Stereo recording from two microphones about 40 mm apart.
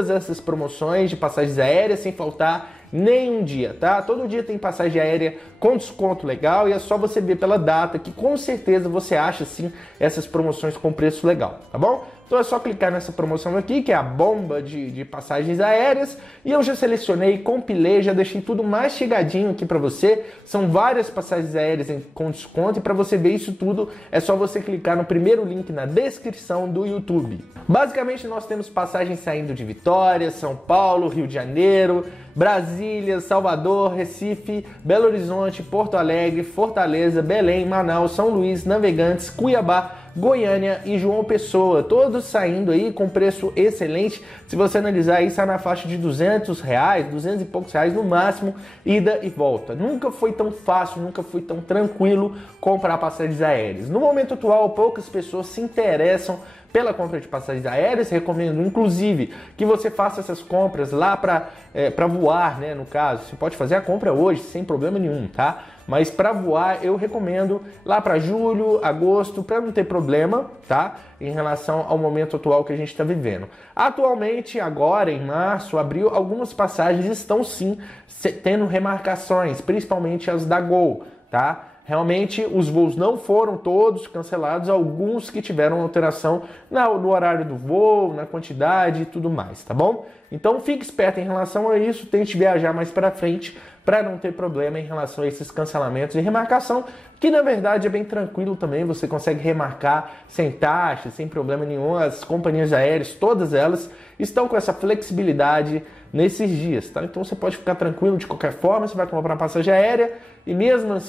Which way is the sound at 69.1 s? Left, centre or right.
Left.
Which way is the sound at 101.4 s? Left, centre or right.
Centre.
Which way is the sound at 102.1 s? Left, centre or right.
Left.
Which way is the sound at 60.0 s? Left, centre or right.
Left.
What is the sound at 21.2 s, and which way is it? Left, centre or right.
Speech, left.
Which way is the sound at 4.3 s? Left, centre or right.
Centre.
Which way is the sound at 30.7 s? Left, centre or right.
Left.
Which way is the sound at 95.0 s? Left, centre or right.
Left.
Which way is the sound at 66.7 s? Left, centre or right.
Centre.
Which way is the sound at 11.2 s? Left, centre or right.
Centre.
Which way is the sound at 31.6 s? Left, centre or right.
Centre.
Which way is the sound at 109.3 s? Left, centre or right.
Left.